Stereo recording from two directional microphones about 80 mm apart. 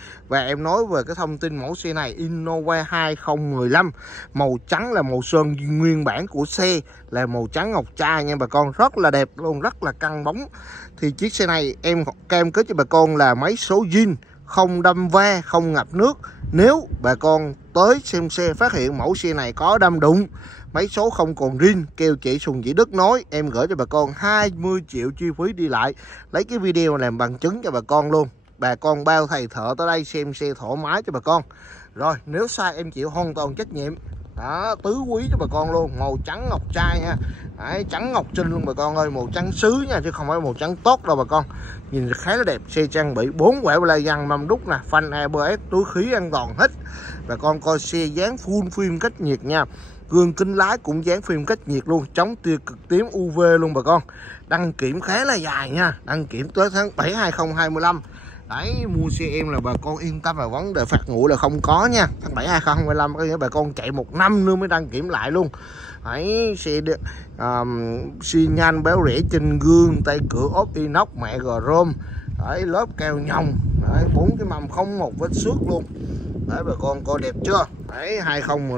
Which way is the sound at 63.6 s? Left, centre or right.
Right.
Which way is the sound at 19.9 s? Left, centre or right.
Right.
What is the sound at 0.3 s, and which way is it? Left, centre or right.
Speech, right.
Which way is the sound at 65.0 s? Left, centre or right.
Centre.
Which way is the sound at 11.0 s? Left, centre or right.
Right.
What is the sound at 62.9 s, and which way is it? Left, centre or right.
Speech, right.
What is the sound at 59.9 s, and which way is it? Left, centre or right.
Speech, right.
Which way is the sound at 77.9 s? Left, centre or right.
Right.